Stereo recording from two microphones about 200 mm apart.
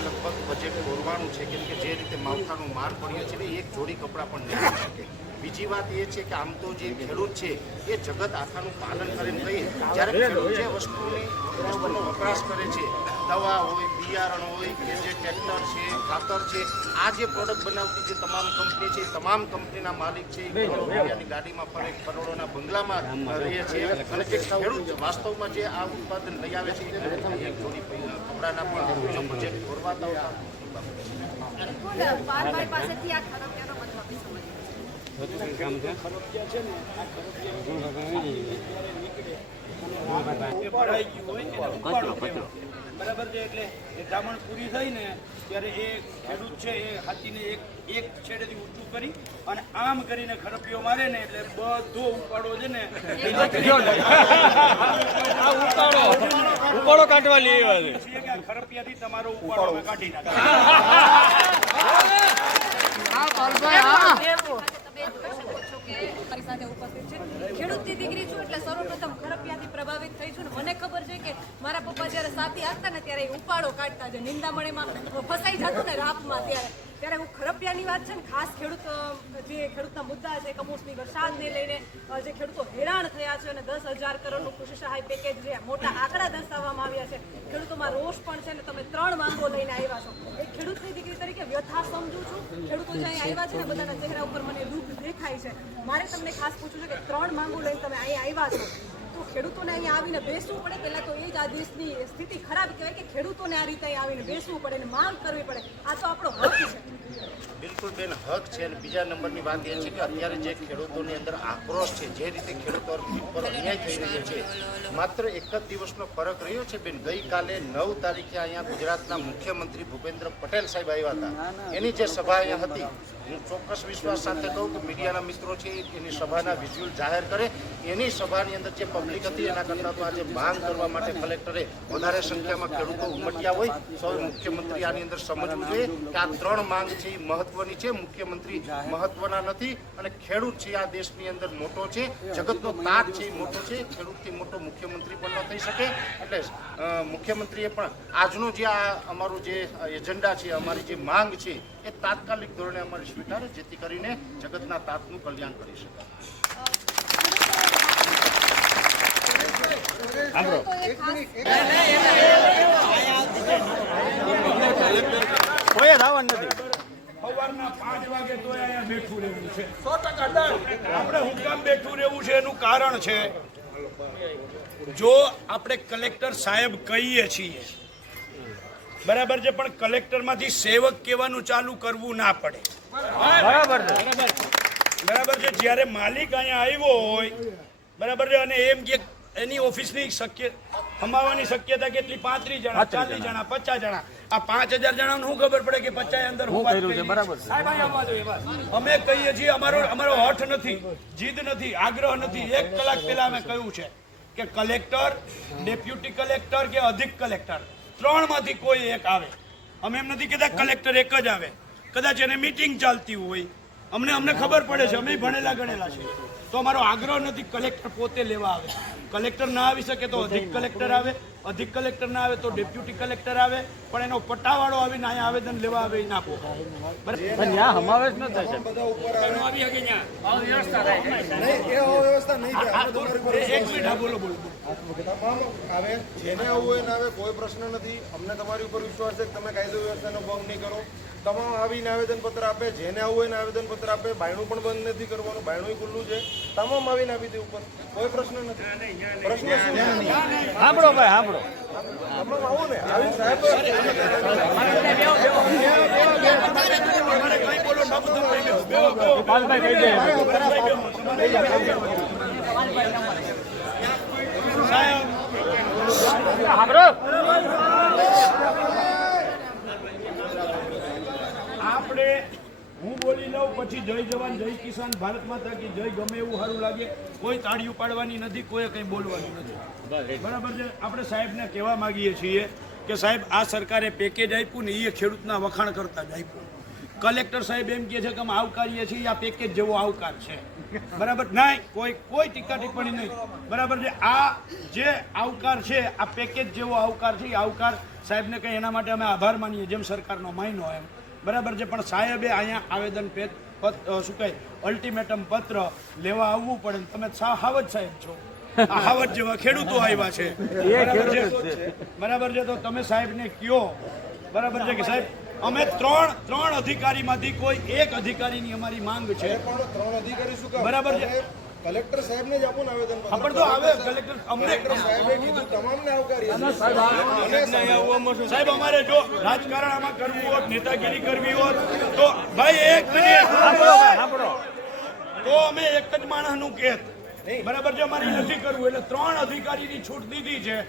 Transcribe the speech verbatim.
લગભગ બજેટ ઓરવાનું છે, કેમ કે જે રીતે માવઠાનો માર પડ્યો છે ને એક જોડી કપડાં પણ નહીં શકે. બીજી વાત એ છે કે આમ તો જે ખેડૂત છે એ જગત આખાનું પાલન કરીને કહીએ, જ્યારે ખેડૂત જે વસ્તુની વસ્તુનો વપરાશ કરે છે, દવા હોય, બિયારણ હોય કે જે ટ્રેક્ટર છે, ખાતર છે, આ જે પ્રોડક્ટ બનાવતી જે તમામ કંપની છે, તમામ કંપનીના માલિક છે એ કરોડો રૂપિયાની ગાડીમાં ફરે, કરોડોના બંગલામાં રહે છે. અને જે ખેડૂત વાસ્તવમાં જે આ ઉત્પાદન લઈ આવે છે એ એક જોડી કપડાના પણ જો બજેટ ભરવાતા હોય. બરાબર છે, એટલે ડામણ પૂરી થઈ ને ત્યારે એ ખેડૂત છે એ હાથીને એક એક છેડેથી ઊંચું કરી અને આમ કરીને ખરપીઓ મારે ને એટલે બધો ઉપાડો છે ને ઉપાડો કાઢવા લેવા છે. ખરપિયાથી તમારો ઉપાડો કાઢી નાખે. ખેડૂતની દીકરી છું એટલે સર્વપ્રથમ ખરપિયાથી પ્રભાવિત થઈ છું. મને ખબર છે કે મારા પપ્પા જયારે સાથી આપતા ને ત્યારે ઉપાડો કાઢતા, જે નિંદામણીમાં ફસાઈ જતું ને રાપમાં, ત્યારે ત્યારે હું ખરપિયાની વાત છે ને ખાસ ખેડૂત જે ખેડૂતના મુદ્દા છે, કમોસમી વરસાદને લઈને જે ખેડૂતો હેરાન થયા છે અને દસ હજાર કરોડનું કૃષિ સહાય પેકેજ જે મોટા આંકડા દર્શાવવામાં આવ્યા છે, ખેડૂતોમાં રોષ પણ છે ને તમે ત્રણ માંગો લઈને આવ્યા છો. એક ખેડૂતની દીકરી તરીકે વ્યથા સમજું છું. ખેડૂતો જે અહીં આવ્યા છે ને બધાના ચહેરા ઉપર મને દુઃખ દેખાય છે. મારે તમને ખાસ પૂછવું છે કે ત્રણ માંગો લઈને તમે અહીં આવ્યા છો તો ખેડૂતોને અહીંયા આવીને બેસવું પડે. પહેલાં તો એ જ આ દેશની સ્થિતિ ખરાબ કહેવાય કે ખેડૂતોને આ રીતે અહીં આવીને બેસવું પડે ને માંગ કરવી પડે. આ તો આપણો હક છે. બિલકુલ બેન, હક છે. અને બીજા નંબરની વાત એ છે કે અત્યારે જે ખેડૂતોની અંદર આક્રોશ છે, જે રીતે ખેડૂતો પર અન્યાય થઈ રહ્યો છે, માત્ર એક જ દિવસનો ફરક રહ્યો છે બેન. ગઈકાલે નવ તારીખે અહીંયા ગુજરાતના મુખ્યમંત્રી ભૂપેન્દ્ર પટેલ સાહેબ આવ્યા હતા. એની જે સભા અહીંયા હતી, હું ચોક્કસ વિશ્વાસ સાથે કહું કે મીડિયાના મિત્રો છે એની સભાના વિઝ્યુઅલ જાહેર કરે. એની સભાની અંદર જે પબ્લિક હતી એના કરતાં તો આજે માંગ કરવા માટે કલેક્ટરે વધારે સંખ્યામાં ખેડૂતો ઉમટ્યા હોય. સૌ મુખ્યમંત્રી આની અંદર સમજવું જોઈએ કે આ ત્રણ માંગ છે એ મહત્વની છે. મુખ્યમંત્રી મહત્વના નથી અને ખેડૂત છે આ દેશની અંદર મોટો છે, જગતનો તાત છે એ મોટો છે. ખેડૂતથી મોટો મુખ્યમંત્રી પણ ન થઈ શકે. એટલે મુખ્યમંત્રીએ પણ આજનો જે આ અમારું જે એજન્ડા છે, અમારી જે માંગ છે એ તાત્કાલિક ધોરણે અમારે સ્વીકારે, જેથી કરીને જગતના તાતનું કલ્યાણ કરી શકાય. કોઈ ધાવન નથી. સવારના પાંચ વાગે તો અહીંયા બેઠું રહેવું છે. સો ટકા આપણે હું કામ બેઠું રહેવું છે એનું કારણ છે, જો આપણે કલેક્ટર સાહેબ કહીએ છીએ બરાબર છે, પણ કલેક્ટરમાંથી સેવક કહેવાનું ચાલુ કરવું ના પડે. બરાબર છે બરાબર છે. જ્યારે માલિક અહીંયા આવ્યો હોય બરાબર છે અને એમ કે એની ઓફિસની શક્ય હમાવાની શક્યતા કેટલી પાંત્રીસ જણા ચાલીસ જણા પચાસ જણા આ પાંચ હજાર જણાને શું ખબર પડે કે પચાસ અંદર હું વાત કરી. બરાબર અમે કહીએ છીએ અમારો અમારો હઠ નથી, જીદ નથી, આગ્રહ નથી. એક કલાક પહેલા અમે કહ્યું છે કે કલેક્ટર, ડેપ્યુટી કલેક્ટર કે અધિક કલેક્ટર ત્રણ માંથી કોઈ એક આવે. અમે એમ નથી કહેતા કલેક્ટર એક જ આવે. કદાચ એને મીટિંગ ચાલતી હોય, અમને અમને ખબર પડે છે, અમે ભણેલા ગણેલા છે, તો અમારો આગ્રહ નથી કલેક્ટર પોતે લેવા આવે. કલેક્ટર ના આવી શકે તો અધિક કલેક્ટર આવે, અધિક કલેક્ટર ના આવે તો ડેપ્યુટી કલેક્ટર આવે, પણ એનો પટ્ટાવાળો આવીને અહીંયા આવેદન લેવા આવે ના પોકાય. સમાવેશ ન થશે એક મિનિટ. બોલો બોલો આવે જેને આવું હોય ને આવે, કોઈ પ્રશ્ન નથી. અમને તમારી ઉપર વિશ્વાસ છે કે તમે કાયદો વ્યવસ્થાનો ભંગ નહીં કરો. તમામ આવીને આવેદનપત્ર આપે, જેને આવું હોય ને આવેદનપત્ર આપે. બાયણું પણ બંધ નથી કરવાનું, બાયણું ખુલ્લું છે. તમામ આવીને આપી દે ઉપર, કોઈ પ્રશ્ન નથી. પ્રશ્ન શું? સાંભળો ભાઈ, સાંભળો. તમામ આવો ને આવીને સાહેબ આપણે હું બોલી લઉં પછી જય જવાન જય કિસાન ભારત માતા કી જય ગમે એવું સારું લાગે. કોઈ તાળીઓ પાડવાની નથી, કોઈ કંઈ બોલવાનું નથી. બરાબર છે. આપણે સાહેબને કહેવા માંગીએ છીએ કે સાહેબ આ સરકારે પેકેજ આપ્યું ને એ ખેડૂતના વખાણ કરતા જ આપ્યું. કલેક્ટર સાહેબ એમ કહે છે કે અમે આવકારીએ છીએ, આ પેકેજ જેવો આવકાર છે. બરાબર નહીં, કોઈ કોઈ ટીકા ટિપ્પણી નહીં. બરાબર છે. આ જે આવકાર છે, આ પેકેજ જેવો આવકાર છે, એ આવકાર સાહેબને કંઈ એના માટે અમે આભાર માનીએ, જેમ સરકારનો મહિનો એમ. બરાબર છે. પણ સાહેબે અહીંયા આવેદન શું કહે અલ્ટિમેટમ પત્ર લેવા આવવું પડે. તમે હાવજ સાહેબ છો, આ હાવજ જેવા ખેડૂતો આવ્યા છે. બરાબર છે. તો તમે સાહેબને કયો બરાબર છે કે સાહેબ અમે ત્રણ ત્રણ અધિકારીમાંથી કોઈ એક અધિકારીની અમારી માંગ છે. ત્રણ અધિકારી શું બરાબર છે? કલેક્ટર સાહેબને જ આપો ને આવેદન. પણ તો આવે કલેક્ટર અમને સાહેબે કીધું તમામને આવકારીએ સાહેબ. અમારે જો રાજકારણ આમાં કરવું હોત, નેતાગીરી કરવી હોત તો ભાઈ એક મિનિટ તો અમે એક જ માણસનું કહેત. બરાબર છે. અમારે નથી કરવું એટલે ત્રણ અધિકારીની છૂટ દીધી છે.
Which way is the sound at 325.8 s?
45° left (ahead or behind).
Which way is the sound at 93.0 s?
20° left (ahead or behind).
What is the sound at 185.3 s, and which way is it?
Speech, 20° right (ahead or behind).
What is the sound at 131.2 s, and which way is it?
A man's voice, 5° left (ahead or behind).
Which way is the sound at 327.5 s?
40° right (ahead or behind).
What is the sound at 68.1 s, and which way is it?
Chatter, 10° left (ahead or behind).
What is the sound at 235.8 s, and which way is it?
A man's voice, 30° left (ahead or behind).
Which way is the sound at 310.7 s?
15° left (ahead or behind).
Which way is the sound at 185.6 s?
Centre (ahead or behind).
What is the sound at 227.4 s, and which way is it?
Speech, 15° left (ahead or behind).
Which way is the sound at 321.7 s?
45° left (ahead or behind).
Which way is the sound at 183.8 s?
50° right (ahead or behind).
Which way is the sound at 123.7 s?
Centre (ahead or behind).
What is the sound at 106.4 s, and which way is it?
Speech, 10° right (ahead or behind).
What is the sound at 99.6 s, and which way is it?
A woman's voice, 15° left (ahead or behind).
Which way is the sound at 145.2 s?
10° left (ahead or behind).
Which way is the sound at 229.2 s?
25° right (ahead or behind).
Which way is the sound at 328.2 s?
Centre (ahead or behind).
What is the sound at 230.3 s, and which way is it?
A man's voice, 60° right (ahead or behind).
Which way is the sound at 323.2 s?
15° right (ahead or behind).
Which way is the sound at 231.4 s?
45° left (ahead or behind).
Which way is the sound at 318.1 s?
Centre (ahead or behind).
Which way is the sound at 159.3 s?
10° right (ahead or behind).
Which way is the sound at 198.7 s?
10° left (ahead or behind).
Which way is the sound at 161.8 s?
50° right (ahead or behind).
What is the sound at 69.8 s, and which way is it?
A man's voice, 5° left (ahead or behind).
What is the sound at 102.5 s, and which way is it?
A woman's voice, 15° left (ahead or behind).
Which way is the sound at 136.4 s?
Centre (ahead or behind).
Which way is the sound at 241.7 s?
10° left (ahead or behind).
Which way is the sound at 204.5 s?
Centre (ahead or behind).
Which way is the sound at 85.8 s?
10° left (ahead or behind).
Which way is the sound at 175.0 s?
Centre (ahead or behind).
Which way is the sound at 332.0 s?
Centre (ahead or behind).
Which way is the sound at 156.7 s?
35° right (ahead or behind).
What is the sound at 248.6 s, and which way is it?
A man's voice, 60° right (ahead or behind).